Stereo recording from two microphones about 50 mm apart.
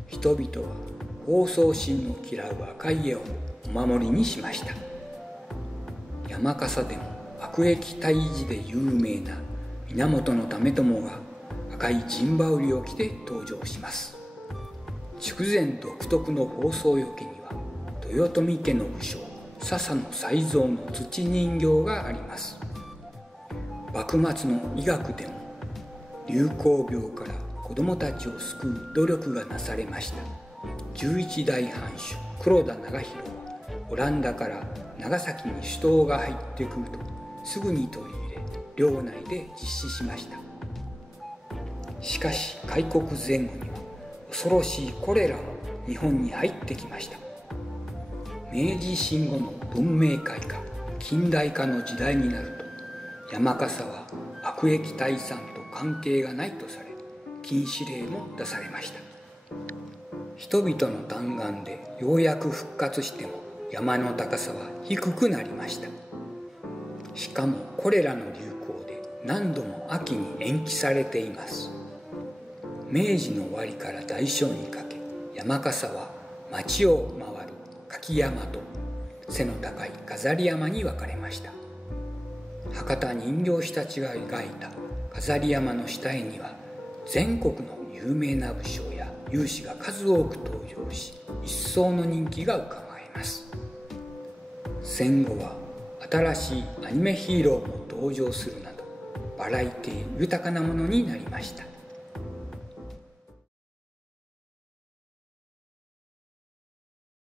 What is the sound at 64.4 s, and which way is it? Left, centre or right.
Speech, centre.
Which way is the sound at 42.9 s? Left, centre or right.
Centre.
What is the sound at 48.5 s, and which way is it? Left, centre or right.
Speech, centre.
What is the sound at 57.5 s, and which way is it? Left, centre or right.
Speech, centre.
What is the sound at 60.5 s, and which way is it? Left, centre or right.
Speech, centre.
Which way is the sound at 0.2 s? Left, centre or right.
Centre.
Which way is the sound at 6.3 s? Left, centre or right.
Centre.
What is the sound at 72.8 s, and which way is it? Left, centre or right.
A man's voice, centre.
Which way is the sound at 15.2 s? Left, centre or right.
Centre.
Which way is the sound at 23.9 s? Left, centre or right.
Centre.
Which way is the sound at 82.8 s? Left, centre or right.
Centre.